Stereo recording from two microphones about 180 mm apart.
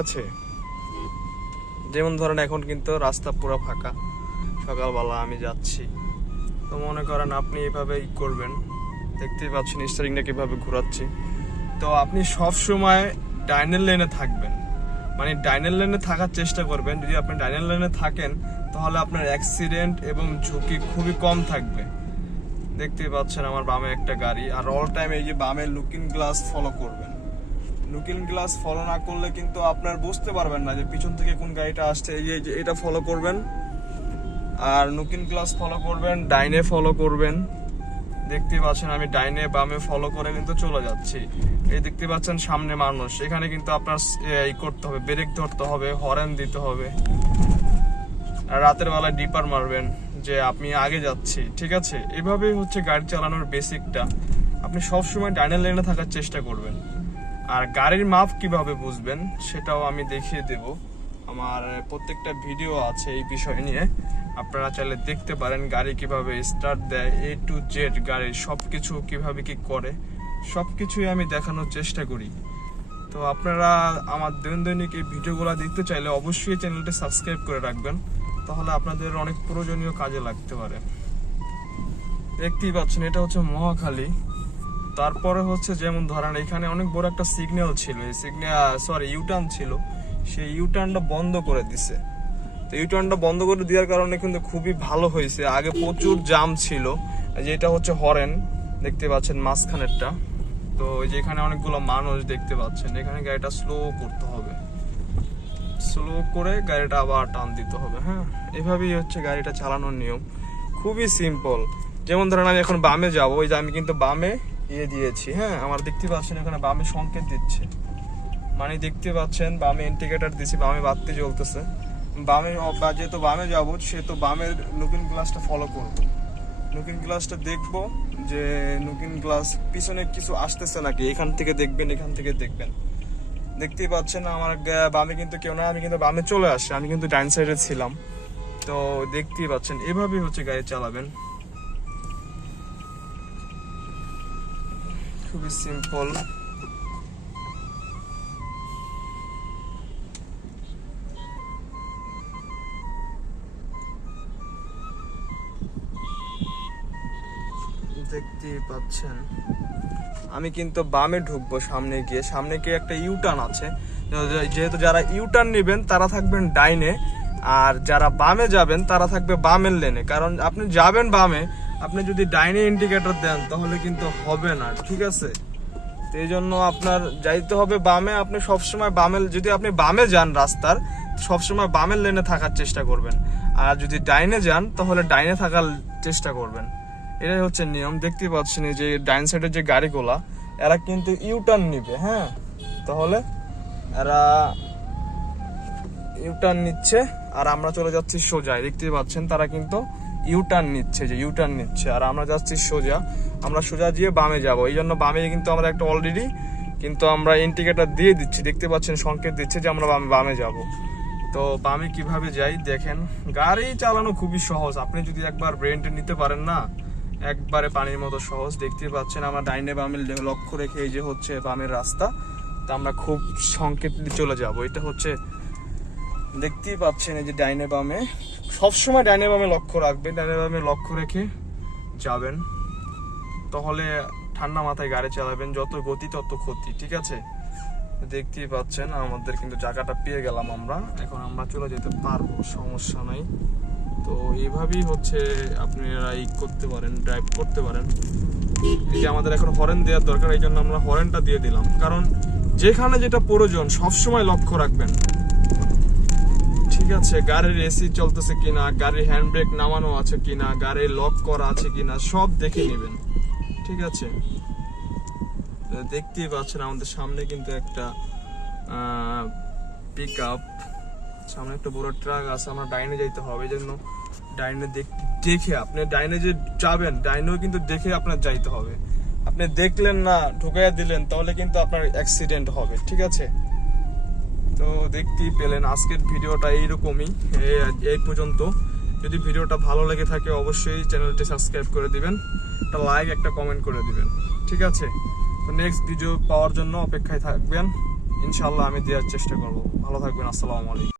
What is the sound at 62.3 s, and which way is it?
Speech, 30° left (ahead or behind).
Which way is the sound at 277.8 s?
10° left (ahead or behind).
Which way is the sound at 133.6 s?
15° left (ahead or behind).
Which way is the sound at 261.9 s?
5° left (ahead or behind).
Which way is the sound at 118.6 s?
Centre (ahead or behind).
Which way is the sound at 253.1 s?
10° left (ahead or behind).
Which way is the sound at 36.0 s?
25° left (ahead or behind).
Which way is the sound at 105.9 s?
Centre (ahead or behind).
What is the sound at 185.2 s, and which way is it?
Speech, 10° left (ahead or behind).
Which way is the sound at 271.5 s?
15° left (ahead or behind).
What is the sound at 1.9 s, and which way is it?
Speech, 5° left (ahead or behind).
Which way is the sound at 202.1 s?
15° left (ahead or behind).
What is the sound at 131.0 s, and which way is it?
Speech, 45° left (ahead or behind).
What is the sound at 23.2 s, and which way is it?
Speech, centre (ahead or behind).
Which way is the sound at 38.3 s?
10° left (ahead or behind).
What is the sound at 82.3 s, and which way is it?
Speech, 10° left (ahead or behind).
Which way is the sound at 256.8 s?
5° left (ahead or behind).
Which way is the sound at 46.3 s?
10° left (ahead or behind).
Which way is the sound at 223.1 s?
5° right (ahead or behind).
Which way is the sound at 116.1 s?
10° right (ahead or behind).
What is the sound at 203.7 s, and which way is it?
Speech, 5° left (ahead or behind).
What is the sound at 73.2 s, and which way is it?
Speech, 5° left (ahead or behind).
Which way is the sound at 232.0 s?
5° left (ahead or behind).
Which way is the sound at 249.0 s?
5° left (ahead or behind).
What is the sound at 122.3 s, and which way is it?
Speech, 10° left (ahead or behind).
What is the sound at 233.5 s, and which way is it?
Speech, 5° left (ahead or behind).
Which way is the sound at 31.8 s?
15° left (ahead or behind).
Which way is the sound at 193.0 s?
35° right (ahead or behind).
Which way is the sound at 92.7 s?
5° left (ahead or behind).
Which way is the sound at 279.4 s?
20° left (ahead or behind).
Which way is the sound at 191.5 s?
15° right (ahead or behind).